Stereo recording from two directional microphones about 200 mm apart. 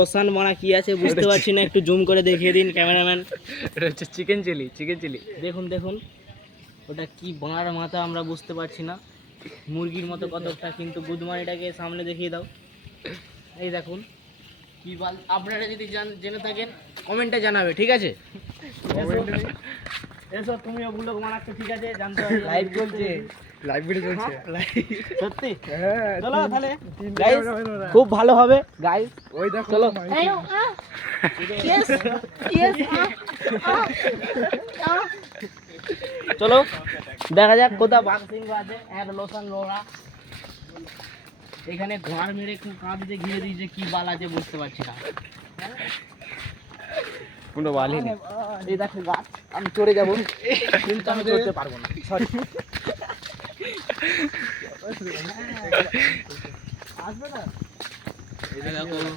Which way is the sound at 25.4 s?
25° left (ahead or behind).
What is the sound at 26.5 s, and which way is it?
Speech, 50° left (ahead or behind).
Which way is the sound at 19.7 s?
20° left (ahead or behind).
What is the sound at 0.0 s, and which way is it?
Speech, 50° left (ahead or behind).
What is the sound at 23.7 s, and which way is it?
Speech, 65° left (ahead or behind).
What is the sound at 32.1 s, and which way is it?
Speech, 45° right (ahead or behind).